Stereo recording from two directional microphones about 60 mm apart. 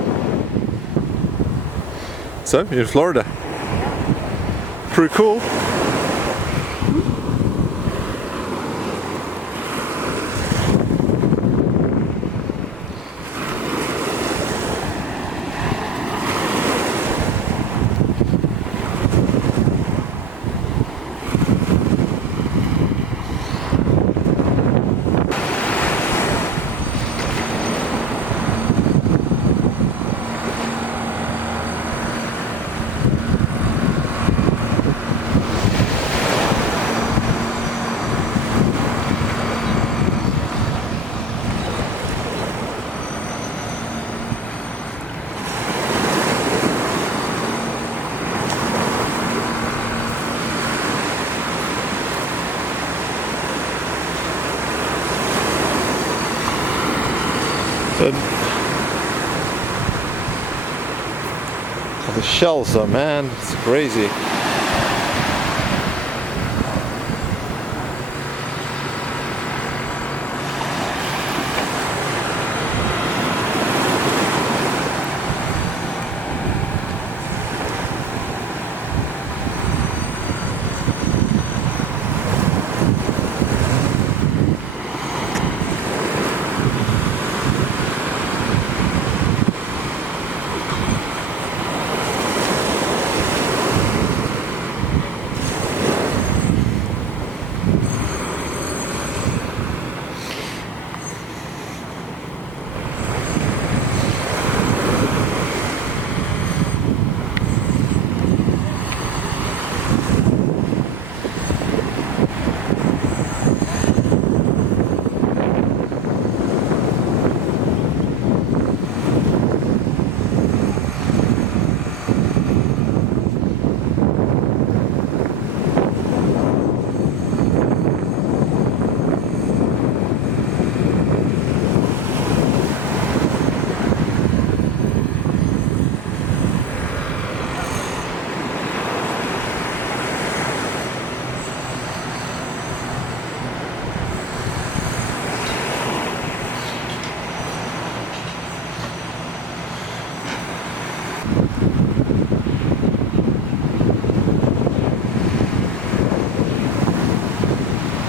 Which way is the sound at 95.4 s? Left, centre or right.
Right.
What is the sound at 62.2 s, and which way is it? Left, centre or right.
Speech, centre.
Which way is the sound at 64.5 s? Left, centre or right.
Centre.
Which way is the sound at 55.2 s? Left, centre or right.
Right.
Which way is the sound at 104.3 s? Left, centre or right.
Right.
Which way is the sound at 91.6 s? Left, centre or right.
Right.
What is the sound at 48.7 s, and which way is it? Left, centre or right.
Vehicle, right.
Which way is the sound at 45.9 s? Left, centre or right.
Right.